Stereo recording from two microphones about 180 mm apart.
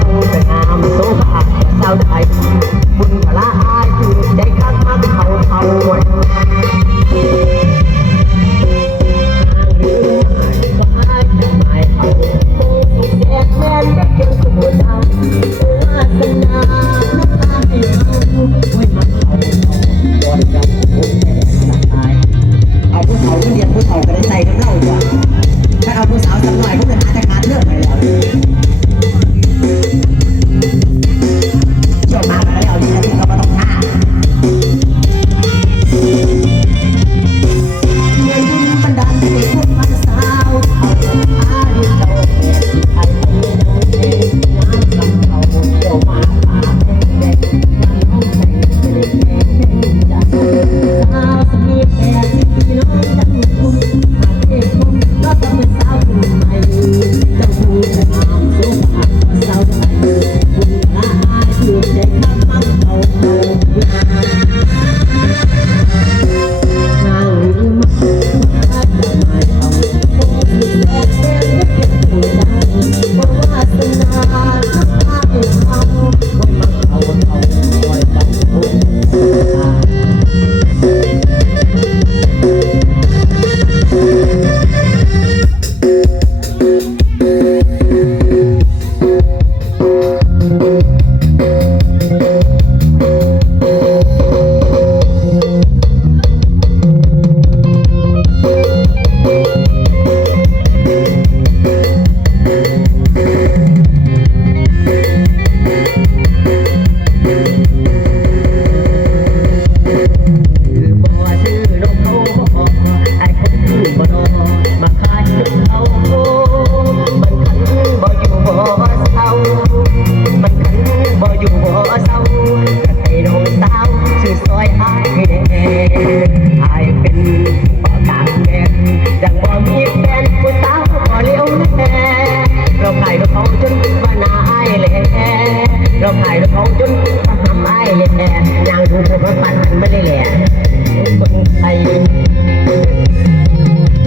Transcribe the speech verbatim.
แต่งามโซฟาเศร้าใจบุญพละอายคือใจข้างมักเขาเขาหน่อยหรือไม่ก็อายไม่เอาคงสุดแดดแม่แต่เกี่ยวกับหัวใจวาสนาน้ำตาให้เขาไม่มาเขาบอลกับผมแม่ละอายเอาผู้เฒ่าเรียนผู้เฒ่าก็ได้ใจน้ำเล่าจ้ะถ้าเอาผู้สาวสักหน่อยพวกเธอหาแต่การเลือกไปแล้วเที่ยวมากันแล้วดีนะที่เขาไม่ต้องท่าเงินบันดาลให้คนมาสาวเขาอาดิเจ้าแม่ไอ้เองเองงานกับเขาเที่ยวมาพาเด็กเด็กมันต้องแต่งเด็กเด็กจะสาวสมีแปดสิบปีน้องจะถูกคุณหากเด็กคุณก็ต้องเป็นสาวคนใหม่เจ้าผู้จะงามสูงหักสาวใหม่คุณละอายอยู่ใจข้างมักเขาเขานางหรือไม่อาจจะไม่เอาคงสุดแอบแอบเก็บตัวใจเพราะวาสนาน้ำตาให้เขาไม่มักเขาเขาคอยจับผมตา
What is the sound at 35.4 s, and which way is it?
Drum, 40° left (ahead or behind).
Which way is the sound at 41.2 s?
45° left (ahead or behind).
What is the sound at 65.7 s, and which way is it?
Music, 55° left (ahead or behind).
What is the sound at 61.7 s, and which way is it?
Music, 70° left (ahead or behind).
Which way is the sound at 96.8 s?
25° right (ahead or behind).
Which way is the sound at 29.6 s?
65° left (ahead or behind).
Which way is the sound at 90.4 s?
30° right (ahead or behind).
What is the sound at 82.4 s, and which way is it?
Music, 40° left (ahead or behind).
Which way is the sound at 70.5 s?
35° left (ahead or behind).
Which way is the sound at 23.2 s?
70° left (ahead or behind).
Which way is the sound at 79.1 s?
40° left (ahead or behind).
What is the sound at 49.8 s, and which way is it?
Music, 50° left (ahead or behind).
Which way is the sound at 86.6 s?
65° left (ahead or behind).